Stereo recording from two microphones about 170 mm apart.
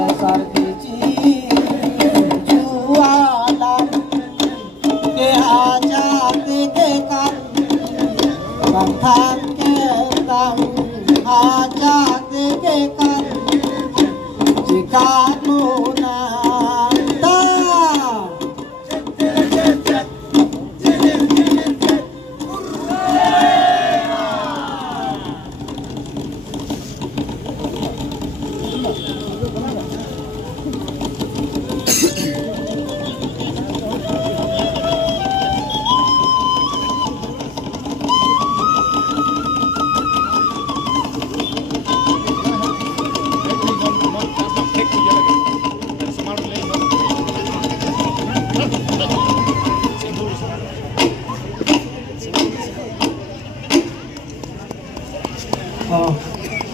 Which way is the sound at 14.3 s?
40° right (ahead or behind).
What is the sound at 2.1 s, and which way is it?
Music, 40° right (ahead or behind).